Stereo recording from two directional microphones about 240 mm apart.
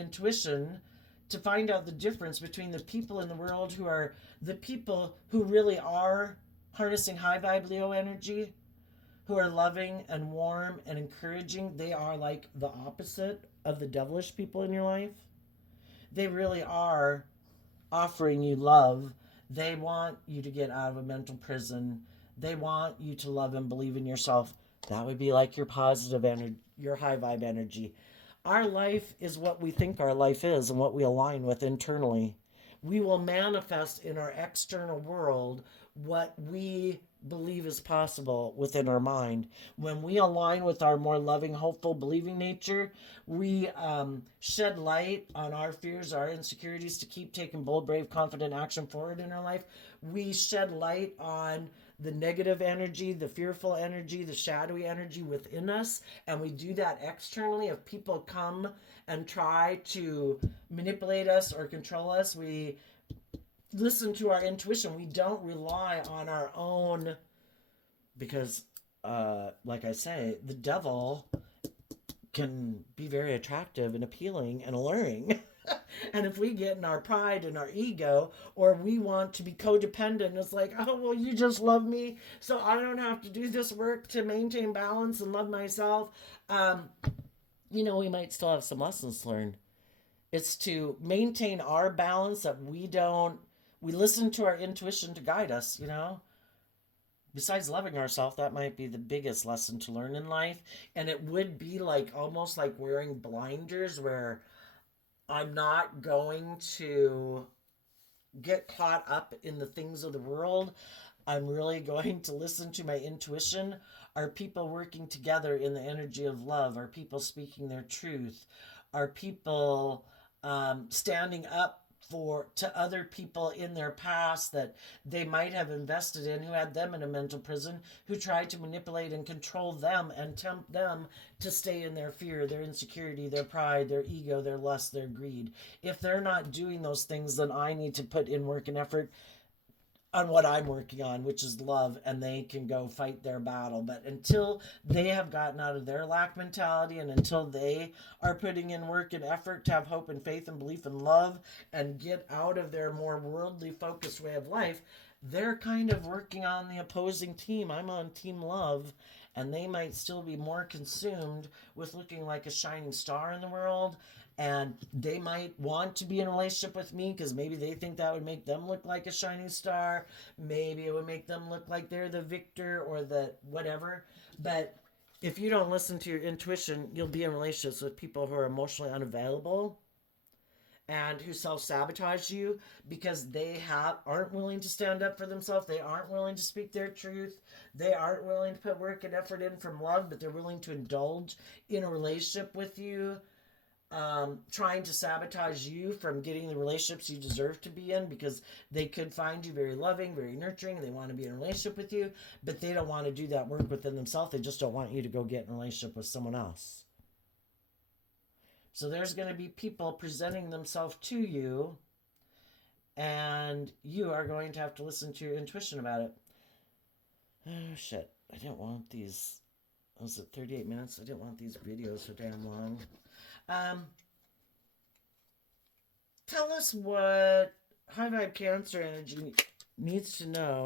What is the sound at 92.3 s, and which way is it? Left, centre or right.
Speech, left.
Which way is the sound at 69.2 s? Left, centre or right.
Left.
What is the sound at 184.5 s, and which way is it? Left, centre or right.
Speech, left.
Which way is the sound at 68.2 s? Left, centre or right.
Left.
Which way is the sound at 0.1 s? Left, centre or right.
Left.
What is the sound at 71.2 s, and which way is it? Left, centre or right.
Beatboxing, centre.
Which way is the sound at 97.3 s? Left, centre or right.
Left.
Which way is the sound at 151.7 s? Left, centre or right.
Left.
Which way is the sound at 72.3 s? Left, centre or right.
Left.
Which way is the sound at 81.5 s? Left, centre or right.
Left.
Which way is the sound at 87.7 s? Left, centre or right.
Left.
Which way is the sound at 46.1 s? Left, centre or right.
Left.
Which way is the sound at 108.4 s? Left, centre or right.
Left.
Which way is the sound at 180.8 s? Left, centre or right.
Left.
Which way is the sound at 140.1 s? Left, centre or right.
Left.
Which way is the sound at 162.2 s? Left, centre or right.
Left.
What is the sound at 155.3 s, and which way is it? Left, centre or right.
Speech, left.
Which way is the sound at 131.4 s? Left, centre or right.
Left.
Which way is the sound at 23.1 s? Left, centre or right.
Left.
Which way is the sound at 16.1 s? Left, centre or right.
Left.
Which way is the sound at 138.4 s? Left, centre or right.
Left.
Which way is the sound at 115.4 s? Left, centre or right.
Left.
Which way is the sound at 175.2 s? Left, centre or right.
Left.